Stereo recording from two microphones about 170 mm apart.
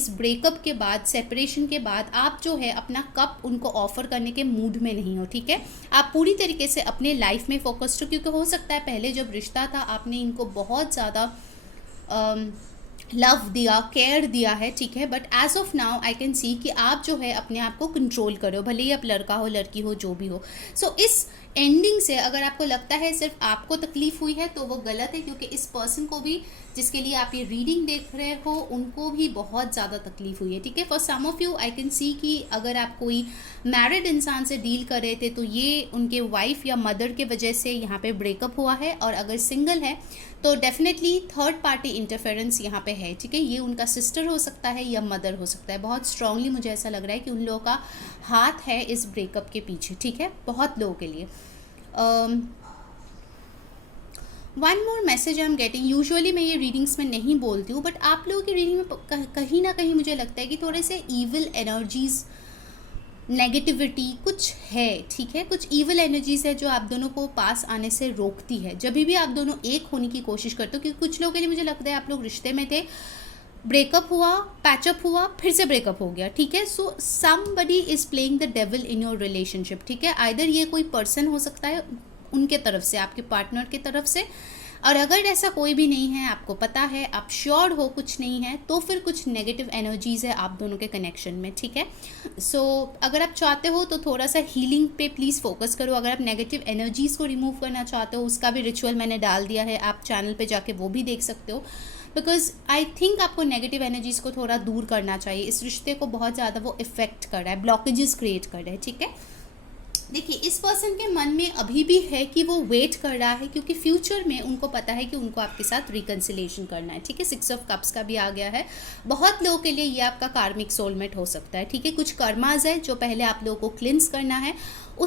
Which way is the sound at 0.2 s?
50° left (ahead or behind).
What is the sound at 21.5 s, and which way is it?
A woman's voice, 55° left (ahead or behind).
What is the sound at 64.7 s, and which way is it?
A woman's voice, 50° left (ahead or behind).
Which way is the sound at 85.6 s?
55° left (ahead or behind).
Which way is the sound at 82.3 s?
45° left (ahead or behind).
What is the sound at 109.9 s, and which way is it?
A woman's voice, 65° left (ahead or behind).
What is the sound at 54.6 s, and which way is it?
A woman's voice, 50° left (ahead or behind).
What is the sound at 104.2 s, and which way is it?
A woman's voice, 40° left (ahead or behind).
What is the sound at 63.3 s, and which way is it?
A woman's voice, 50° left (ahead or behind).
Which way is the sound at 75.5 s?
45° left (ahead or behind).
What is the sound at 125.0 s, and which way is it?
Hoot, 40° left (ahead or behind).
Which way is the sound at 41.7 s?
45° left (ahead or behind).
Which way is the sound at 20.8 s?
60° left (ahead or behind).